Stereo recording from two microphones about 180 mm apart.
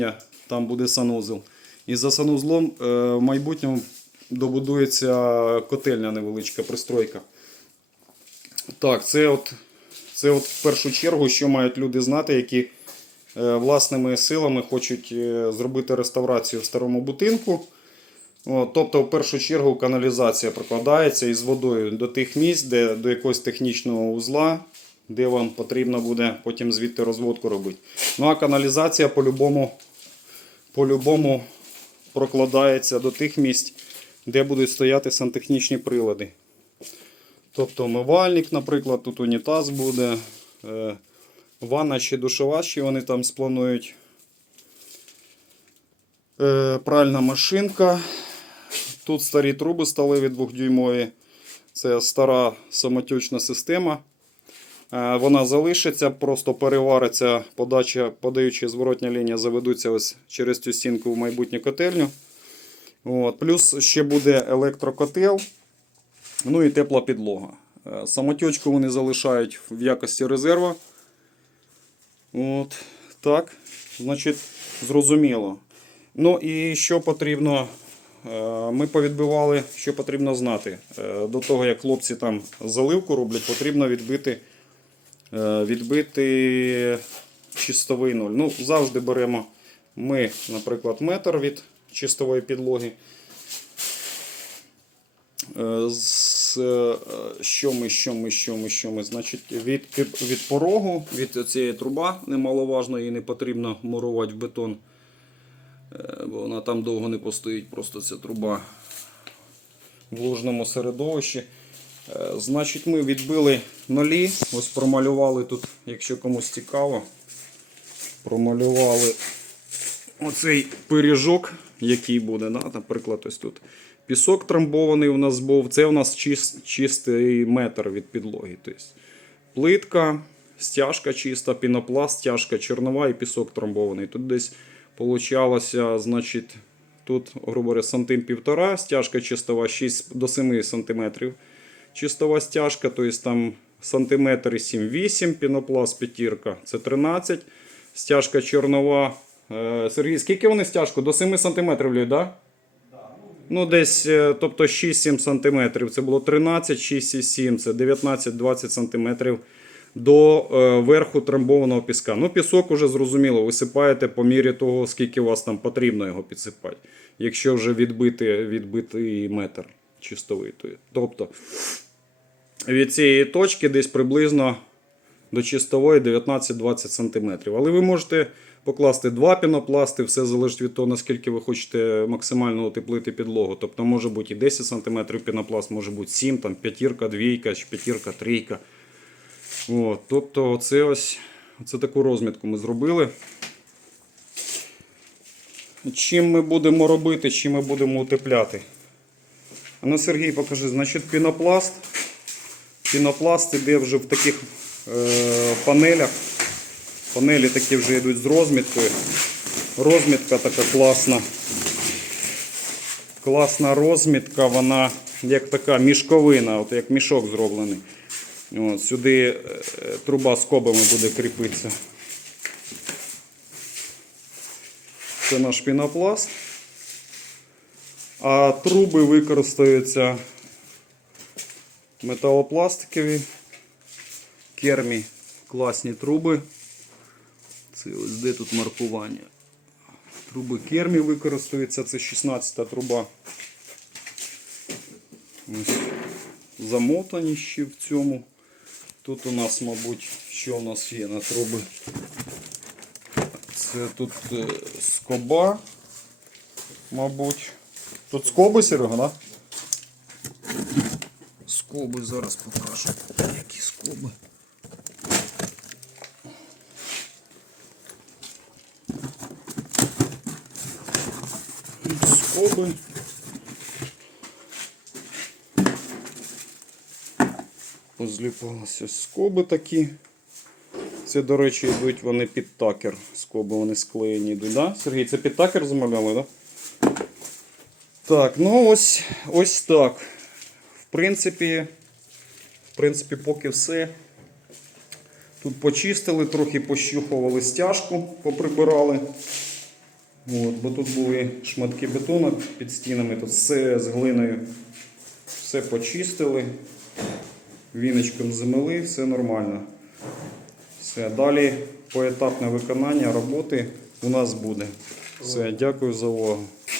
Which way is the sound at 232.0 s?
10° right (ahead or behind).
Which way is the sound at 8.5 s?
5° right (ahead or behind).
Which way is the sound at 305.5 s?
15° right (ahead or behind).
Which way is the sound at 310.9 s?
15° right (ahead or behind).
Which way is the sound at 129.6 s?
5° left (ahead or behind).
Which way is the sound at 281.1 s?
15° right (ahead or behind).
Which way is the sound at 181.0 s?
5° right (ahead or behind).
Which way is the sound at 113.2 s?
15° right (ahead or behind).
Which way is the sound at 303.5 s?
10° right (ahead or behind).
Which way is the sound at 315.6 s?
5° right (ahead or behind).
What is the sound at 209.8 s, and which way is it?
Speech, 10° right (ahead or behind).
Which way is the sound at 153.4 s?
Centre (ahead or behind).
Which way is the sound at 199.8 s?
15° right (ahead or behind).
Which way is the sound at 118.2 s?
65° right (ahead or behind).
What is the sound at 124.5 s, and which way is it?
Speech, 5° right (ahead or behind).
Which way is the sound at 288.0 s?
20° right (ahead or behind).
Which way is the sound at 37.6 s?
5° right (ahead or behind).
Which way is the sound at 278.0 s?
15° right (ahead or behind).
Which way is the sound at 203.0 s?
10° right (ahead or behind).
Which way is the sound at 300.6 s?
15° right (ahead or behind).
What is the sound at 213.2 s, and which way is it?
Speech, 15° right (ahead or behind).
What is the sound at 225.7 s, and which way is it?
Speech, 5° right (ahead or behind).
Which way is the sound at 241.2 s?
10° right (ahead or behind).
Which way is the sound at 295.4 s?
15° right (ahead or behind).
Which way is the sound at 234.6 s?
15° right (ahead or behind).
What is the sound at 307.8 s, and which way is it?
Speech, 15° right (ahead or behind).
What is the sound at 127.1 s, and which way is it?
Speech, 5° left (ahead or behind).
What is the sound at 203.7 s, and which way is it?
Speech, 5° right (ahead or behind).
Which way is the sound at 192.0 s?
5° right (ahead or behind).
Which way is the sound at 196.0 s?
20° right (ahead or behind).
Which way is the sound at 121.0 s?
10° right (ahead or behind).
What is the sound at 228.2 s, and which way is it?
Speech, 10° right (ahead or behind).